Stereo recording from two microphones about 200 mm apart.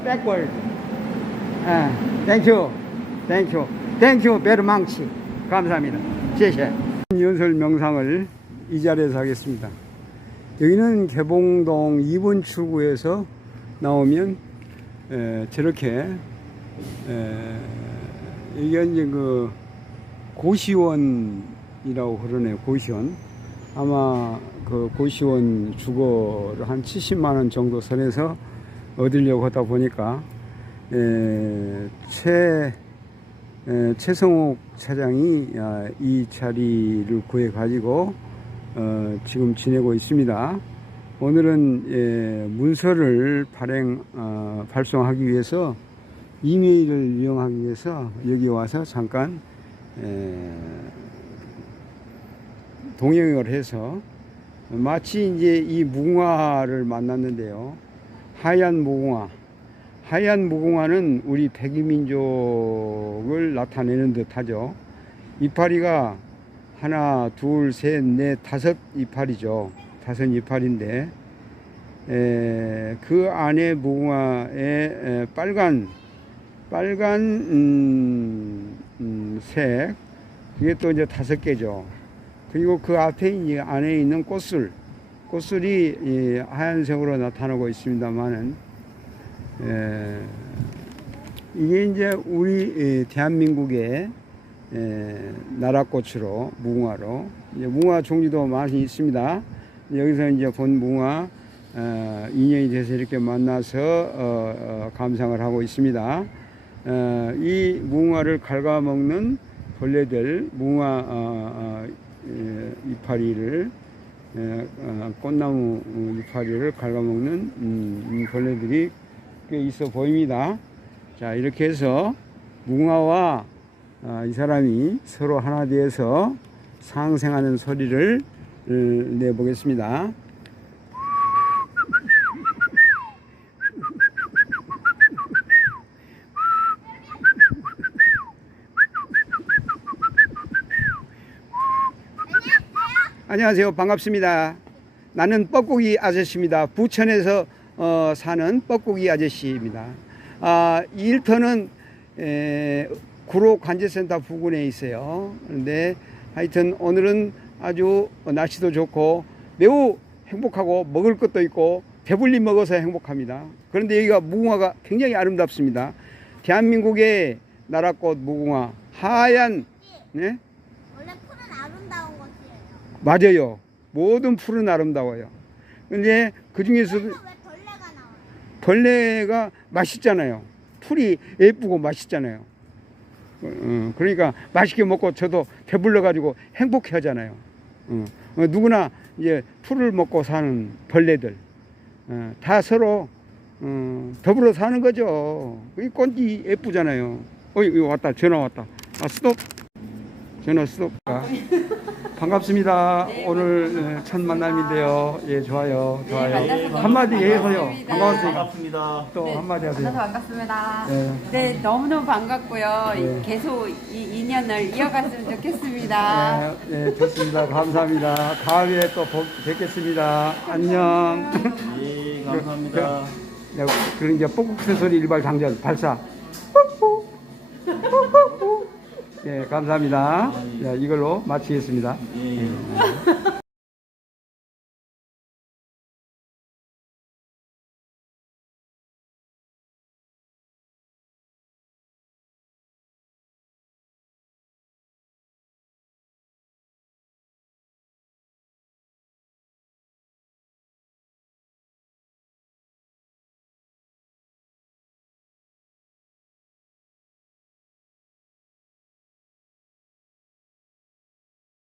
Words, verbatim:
backward. 아, thank you, thank you, thank you very much. 감사합니다.谢谢. 연설 명상을 이 자리에서 하겠습니다. 여기는 개봉동 이 번 출구에서 나오면 에, 저렇게 에, 이게 이제 그 고시원이라고 그러네요. 고시원. 아마 그 고시원 주거를 한 칠십만 원 정도 선에서 얻으려고 하다 보니까 에, 최 에, 최성욱 차장이 아, 이 자리를 구해 가지고 어, 지금 지내고 있습니다. 오늘은 예, 문서를 발행 어, 발송하기 위해서 이메일을 이용하기 위해서 여기 와서 잠깐 에, 동행을 해서 마치 이제 이 무궁화를 만났는데요. 하얀 무궁화. 하얀 무궁화는 우리 백이민족을 나타내는 듯 하죠. 이파리가 하나, 둘, 셋, 넷, 다섯 이파리죠. 다섯 이파리인데, 에, 그 안에 무궁화에 에, 빨간, 빨간, 음, 음, 색, 그게 또 이제 다섯 개죠. 그리고 그 앞에 이제 안에 있는 꽃술, 꽃술이 이 하얀색으로 나타나고 있습니다만은, 에, 이게 이제 우리 대한민국의 에, 나라꽃으로 무궁화로 이제 무궁화 종류도 많이 있습니다. 여기서 이제 본 무궁화 어, 인연이 돼서 이렇게 만나서 어, 어, 감상을 하고 있습니다. 어, 이 무궁화를 갉아먹는 벌레들 무궁화 어, 어, 에, 이파리를 에, 어, 꽃나무 이파리를 갉아먹는 음, 벌레들이 꽤 있어 보입니다. 자, 이렇게 해서 무궁화와 아, 이 사람이 서로 하나 되어서 상생하는 소리를 음, 내보겠습니다. 안녕하세요. 반갑습니다. 나는 뻐꾸기 아저씨입니다. 부천에서 어, 사는 뻐꾸기 아저씨입니다. 아, 이 일터는 에, 구로 관제센터 부근에 있어요. 그런데 하여튼 오늘은 아주 날씨도 좋고 매우 행복하고 먹을 것도 있고 배불리 먹어서 행복합니다. 그런데 여기가 무궁화가 굉장히 아름답습니다. 대한민국의 나라꽃 무궁화 하얀 네? 원래 풀은 아름다운 것이에요. 맞아요. 모든 풀은 아름다워요. 근데 그 중에서도 왜 벌레가 나와요? 벌레가 맛있잖아요. 풀이 예쁘고 맛있잖아요. 어, 그러니까 맛있게 먹고 저도 배불러 가지고 행복해 하잖아요. 어, 어, 누구나 이제 풀을 먹고 사는 벌레들 어, 다 서로 어, 더불어 사는 거죠. 이 꽃이 예쁘잖아요. 어, 이거 왔다. 전화 왔다. 아, 스톱. 전화 스톱. 아, 반갑습니다. 네, 오늘 반갑습니다. 첫 만남인데요. 예, 좋아요. 좋아요. 네, 한마디 해서요. 반갑습니다. 반갑습니다. 또 네, 한마디 하세요. 저도 반갑습니다. 네, 네 너무너무 반갑고요. 네. 계속 이 인연을 이어갔으면 좋겠습니다. 네, 네, 좋습니다. 감사합니다. 다음에 또 뵙겠습니다. 안녕. 네, 감사합니다. 네, 그런 이제 뻑뻑새 소리 일발 장전 발사. 예, 감사합니다. 예, 이걸로 마치겠습니다. 예, 예.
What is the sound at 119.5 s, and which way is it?
Speech, 5° left (ahead or behind).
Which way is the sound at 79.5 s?
Centre (ahead or behind).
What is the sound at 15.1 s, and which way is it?
Speech, 5° left (ahead or behind).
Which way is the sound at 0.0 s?
10° left (ahead or behind).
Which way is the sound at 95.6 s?
Centre (ahead or behind).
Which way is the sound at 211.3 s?
10° right (ahead or behind).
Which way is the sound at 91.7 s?
10° left (ahead or behind).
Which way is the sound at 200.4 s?
5° right (ahead or behind).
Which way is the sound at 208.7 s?
15° right (ahead or behind).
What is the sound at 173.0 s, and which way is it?
Speech, centre (ahead or behind).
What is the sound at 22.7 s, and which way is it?
Speech, 15° left (ahead or behind).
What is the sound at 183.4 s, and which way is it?
Speech, centre (ahead or behind).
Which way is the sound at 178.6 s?
Centre (ahead or behind).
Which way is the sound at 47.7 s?
25° left (ahead or behind).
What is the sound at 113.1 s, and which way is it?
Speech, 10° right (ahead or behind).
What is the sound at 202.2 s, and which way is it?
A man's voice, centre (ahead or behind).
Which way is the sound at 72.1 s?
5° right (ahead or behind).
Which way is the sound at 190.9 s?
5° left (ahead or behind).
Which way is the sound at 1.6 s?
10° left (ahead or behind).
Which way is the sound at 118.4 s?
5° right (ahead or behind).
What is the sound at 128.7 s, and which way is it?
Speech, 15° right (ahead or behind).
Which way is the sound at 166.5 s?
5° left (ahead or behind).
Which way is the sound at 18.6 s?
Centre (ahead or behind).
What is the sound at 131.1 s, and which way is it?
Whistling, centre (ahead or behind).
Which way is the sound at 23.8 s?
20° left (ahead or behind).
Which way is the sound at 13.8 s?
5° right (ahead or behind).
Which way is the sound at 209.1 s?
10° left (ahead or behind).